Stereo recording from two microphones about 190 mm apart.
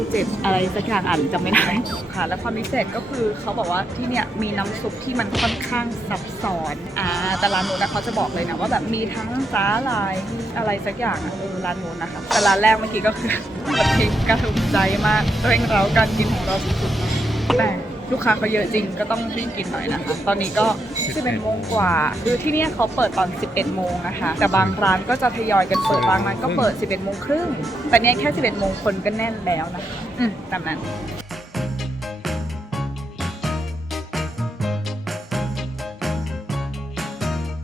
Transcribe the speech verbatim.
เจ็ดอะไรสักอย่างอ่านจำไม่ได้ค่ะและความพิเศษก็คือเขาบอกว่าที่เนี่ยมีน้ำซุปที่มันค่อนข้างซับซ้อนอ่าแต่ร้านนู้นนะเขาจะบอกเลยนะว่าแบบมีทั้งสาหร่ายอะไรสักอย่างเออร้านนู้นนะคะแต่ร้านแรกเมื่อกี้ก็คือแบบที่กระถูกใจมากเร่งเร้าการกินของเราสุดๆแต่ลูกค้าเขาเยอะจริงก็ต้องรีบกินหน่อยนะคะตอนนี้ก็สิบเอ็ดโมงกว่าคือที่นี่เขาเปิดตอนสิบเอ็ดโมงนะคะแต่บางร้านก็จะทยอยกันเปิดบางร้านก็เปิดสิบเอ็ดโมงครึ่งแต่เนี้ยแค่สิบเอ็ดโมงคนก็แน่นแล้วนะคะอืมตามนั้น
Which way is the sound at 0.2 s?
5° left (ahead or behind).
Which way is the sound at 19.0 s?
Centre (ahead or behind).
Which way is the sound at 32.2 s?
Centre (ahead or behind).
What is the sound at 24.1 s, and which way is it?
Speech, 15° left (ahead or behind).